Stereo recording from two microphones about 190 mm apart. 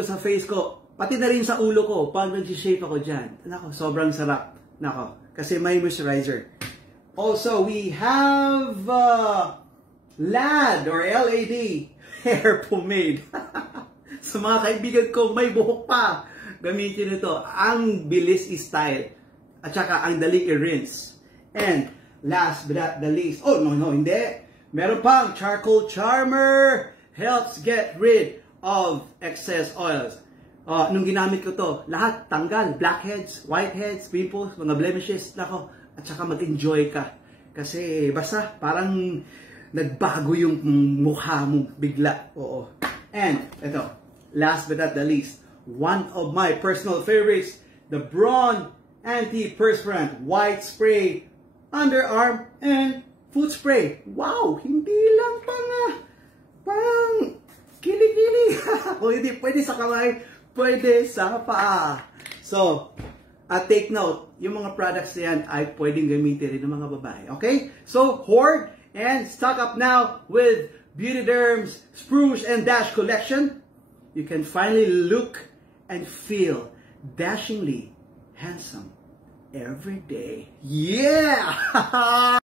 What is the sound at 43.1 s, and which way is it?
Speech, centre (ahead or behind).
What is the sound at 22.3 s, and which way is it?
A man's voice, centre (ahead or behind).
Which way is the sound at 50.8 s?
10° right (ahead or behind).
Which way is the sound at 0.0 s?
10° right (ahead or behind).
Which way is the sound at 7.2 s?
Centre (ahead or behind).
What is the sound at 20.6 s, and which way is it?
Speech, 10° right (ahead or behind).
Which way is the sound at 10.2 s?
10° right (ahead or behind).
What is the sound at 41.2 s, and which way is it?
Speech, 15° right (ahead or behind).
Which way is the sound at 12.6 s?
15° right (ahead or behind).